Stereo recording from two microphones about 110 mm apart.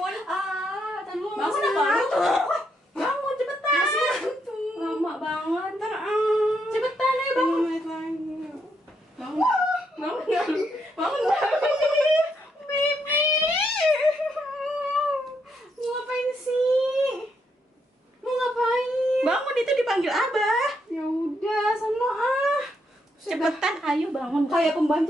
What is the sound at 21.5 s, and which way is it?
Child singing, centre (ahead or behind).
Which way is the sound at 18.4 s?
5° right (ahead or behind).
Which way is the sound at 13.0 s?
15° right (ahead or behind).